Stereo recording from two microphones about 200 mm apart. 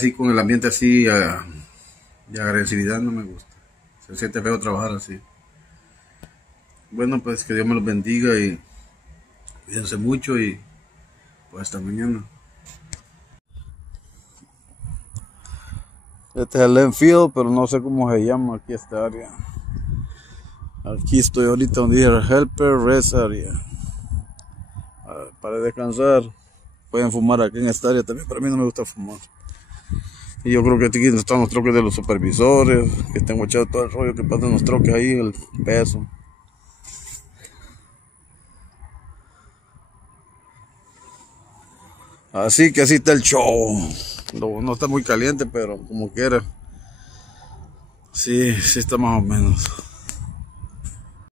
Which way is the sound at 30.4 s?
10° left (ahead or behind).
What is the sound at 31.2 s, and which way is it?
Speech, 5° right (ahead or behind).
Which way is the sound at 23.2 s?
15° right (ahead or behind).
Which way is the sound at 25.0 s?
15° right (ahead or behind).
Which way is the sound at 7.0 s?
10° right (ahead or behind).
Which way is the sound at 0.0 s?
5° right (ahead or behind).